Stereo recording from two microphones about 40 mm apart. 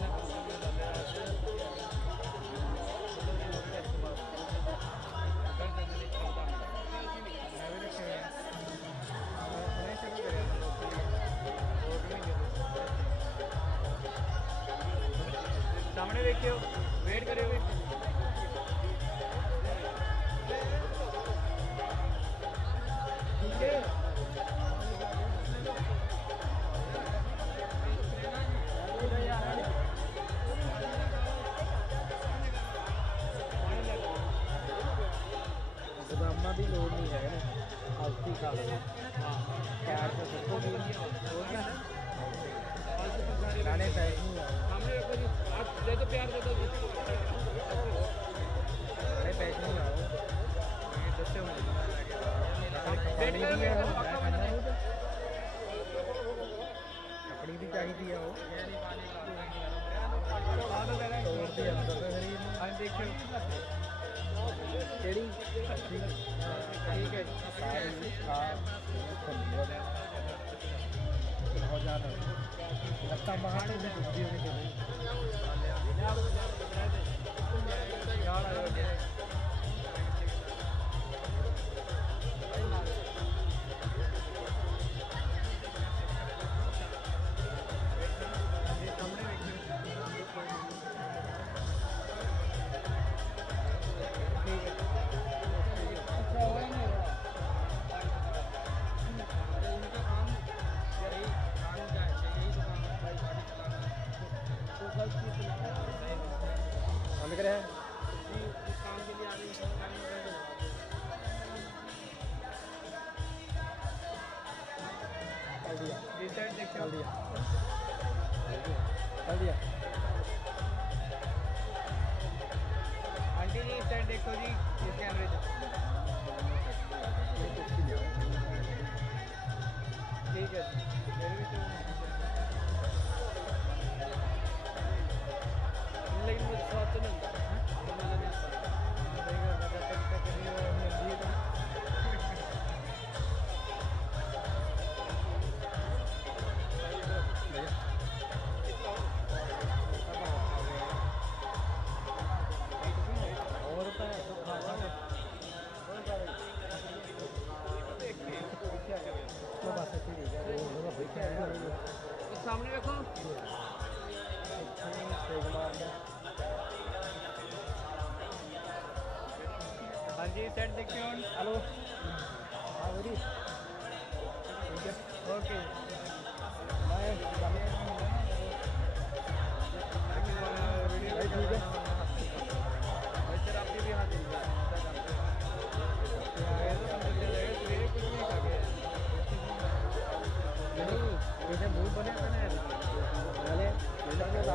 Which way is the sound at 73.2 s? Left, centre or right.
Left.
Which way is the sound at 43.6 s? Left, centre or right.
Left.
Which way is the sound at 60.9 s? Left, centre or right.
Left.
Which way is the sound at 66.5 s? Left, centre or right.
Left.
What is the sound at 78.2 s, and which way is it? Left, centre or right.
Speech, left.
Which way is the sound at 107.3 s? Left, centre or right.
Left.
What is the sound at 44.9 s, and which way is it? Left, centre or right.
Music, left.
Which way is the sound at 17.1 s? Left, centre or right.
Left.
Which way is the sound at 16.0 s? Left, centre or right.
Left.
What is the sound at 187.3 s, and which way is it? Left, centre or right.
Music, left.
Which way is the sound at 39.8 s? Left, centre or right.
Left.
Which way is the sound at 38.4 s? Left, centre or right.
Left.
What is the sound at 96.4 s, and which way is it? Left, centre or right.
Music, left.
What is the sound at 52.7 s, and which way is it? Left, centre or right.
Music, left.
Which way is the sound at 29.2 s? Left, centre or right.
Left.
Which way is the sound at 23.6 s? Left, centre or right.
Left.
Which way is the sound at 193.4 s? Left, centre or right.
Left.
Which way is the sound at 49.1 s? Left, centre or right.
Left.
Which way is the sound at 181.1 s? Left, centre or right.
Left.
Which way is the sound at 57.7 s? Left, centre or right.
Left.